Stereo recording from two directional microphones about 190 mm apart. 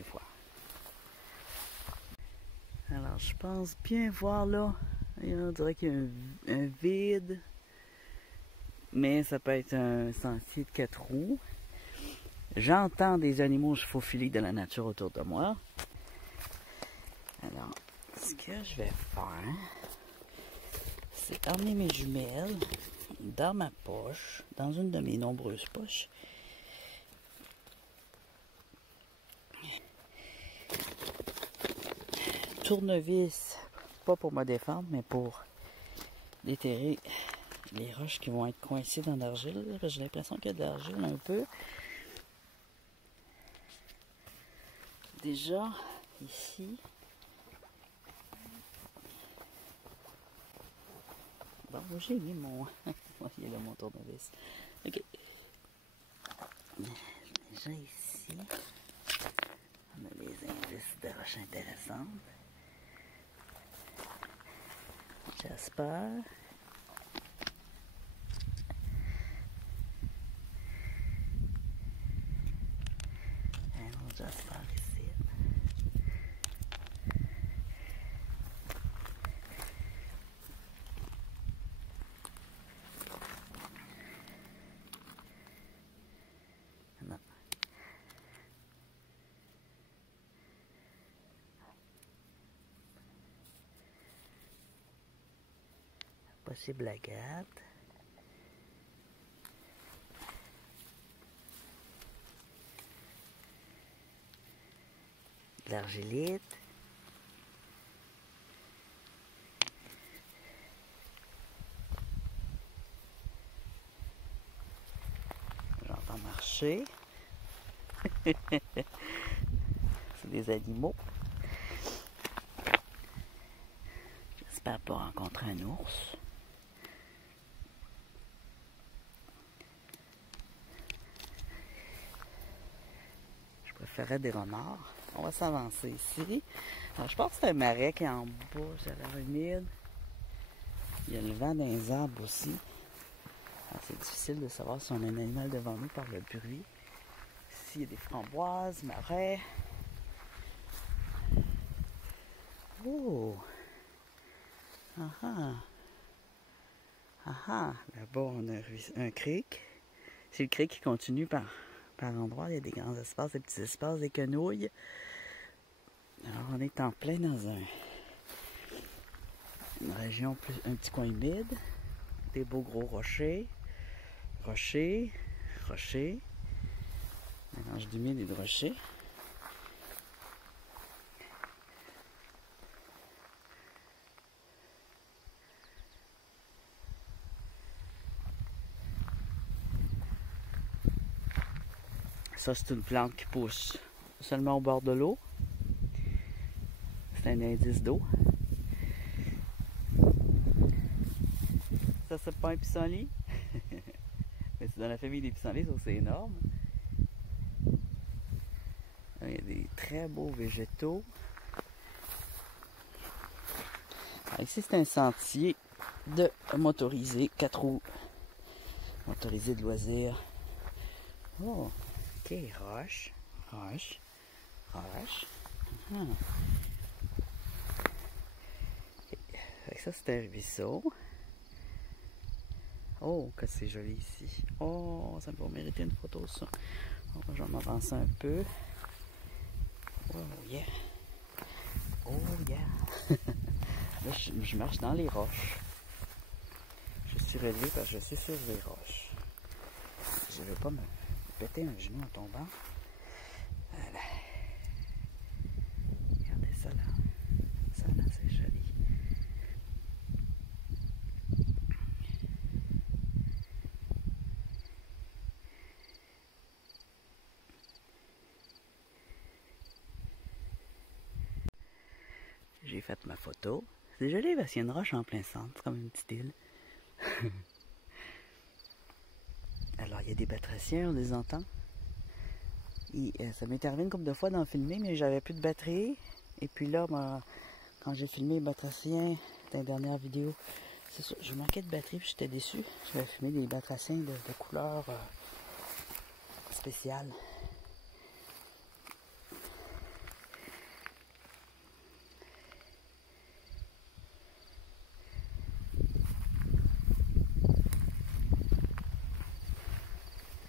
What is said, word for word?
voir. Alors, je pense bien voir là. On dirait qu'il y a un, un vide. Mais ça peut être un sentier de quatre roues. J'entends des animaux se faufiler de la nature autour de moi. Alors, ce que je vais faire, c'est emmener mes jumelles dans ma poche, dans une de mes nombreuses poches. Tournevis, pas pour me défendre, mais pour déterrer les roches qui vont être coincées dans l'argile. J'ai l'impression qu'il y a de l'argile un peu. Déjà, ici, bon, j'ai mis mon... il y a là mon tournevis. Ok. Déjà ici, on a les indices de roches intéressantes. Jasper. Un autre Jasper ici. Non. Possible agate. De l'argilite. J'entends marcher. C'est des animaux. J'espère pas rencontrer un ours. Je préférais des renards. On va s'avancer ici. Alors, je pense que c'est un marais qui est en bas, ça a l'air humide. Il y a le vent dans les arbres aussi. C'est difficile de savoir si on a un animal devant nous par le bruit. Ici, il y a des framboises, marais. Oh! Ah ah! Ah ah, là-bas on a un cric. C'est le cric qui continue par, par endroits. Il y a des grands espaces, des petits espaces, des quenouilles. Alors on est en plein dans un, une région, plus, un petit coin humide. Des beaux gros rochers. Rochers, rochers. Mélange d'humide et de rochers. Ça, c'est une plante qui pousse seulement au bord de l'eau. C'est un indice d'eau. Ça, c'est pas un pissenlit. Mais c'est dans la famille des pissenlits, ça c'est énorme. Là, il y a des très beaux végétaux. Alors, ici, c'est un sentier de motorisé, quatre roues. Motorisé de loisirs. Oh! Ok, roche, roche, roche. Ah. Okay. Ça, c'est un ruisseau. Oh, que c'est joli ici. Oh, ça va mériter une photo, ça. Oh, je vais m'avancer un peu. Oh, yeah. Oh, yeah. Là, je, je marche dans les roches. Je suis relevé parce que je suis sur les roches. Je ne veux pas me péter un genou en tombant. Voilà. Regardez ça là. Ça là, c'est joli. J'ai fait ma photo. C'est joli parce qu'il y a une roche en plein centre. C'est comme une petite île. Alors, il y a des batraciens, on les entend. Et, euh, ça m'est arrivé une couple de fois d'en filmer, mais j'avais plus de batterie. Et puis là, moi, quand j'ai filmé les batraciens dans la dernière vidéo, c'est ça, je manquais de batterie puis j'étais déçu. J'avais filmé des batraciens de, de couleur euh, spéciale.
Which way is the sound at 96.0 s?
5° left (ahead or behind).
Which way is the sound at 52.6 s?
40° right (ahead or behind).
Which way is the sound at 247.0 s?
15° left (ahead or behind).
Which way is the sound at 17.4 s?
15° left (ahead or behind).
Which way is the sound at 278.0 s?
5° left (ahead or behind).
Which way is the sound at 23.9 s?
40° right (ahead or behind).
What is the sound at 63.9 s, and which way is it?
Walk, 5° left (ahead or behind).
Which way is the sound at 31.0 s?
25° right (ahead or behind).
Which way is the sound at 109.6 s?
10° right (ahead or behind).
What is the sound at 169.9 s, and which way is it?
Speech, 15° left (ahead or behind).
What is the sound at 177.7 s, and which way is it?
Speech, 25° left (ahead or behind).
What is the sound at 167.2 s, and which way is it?
Speech, 30° left (ahead or behind).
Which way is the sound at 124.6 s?
10° right (ahead or behind).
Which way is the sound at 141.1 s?
Centre (ahead or behind).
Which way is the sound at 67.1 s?
10° left (ahead or behind).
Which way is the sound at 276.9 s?
15° left (ahead or behind).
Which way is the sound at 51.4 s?
30° right (ahead or behind).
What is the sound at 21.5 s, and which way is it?
Speech, 35° right (ahead or behind).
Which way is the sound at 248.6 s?
10° left (ahead or behind).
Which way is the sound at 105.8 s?
10° right (ahead or behind).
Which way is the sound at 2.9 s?
5° left (ahead or behind).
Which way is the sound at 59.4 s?
15° left (ahead or behind).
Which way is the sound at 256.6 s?
Centre (ahead or behind).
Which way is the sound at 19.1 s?
10° right (ahead or behind).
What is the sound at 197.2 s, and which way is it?
Speech, 10° left (ahead or behind).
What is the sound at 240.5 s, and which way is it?
Bee, 30° left (ahead or behind).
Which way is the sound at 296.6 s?
10° left (ahead or behind).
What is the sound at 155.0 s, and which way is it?
Speech, 20° left (ahead or behind).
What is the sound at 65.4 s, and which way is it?
Speech, 10° right (ahead or behind).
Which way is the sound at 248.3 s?
Centre (ahead or behind).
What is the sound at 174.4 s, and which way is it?
Speech, 5° left (ahead or behind).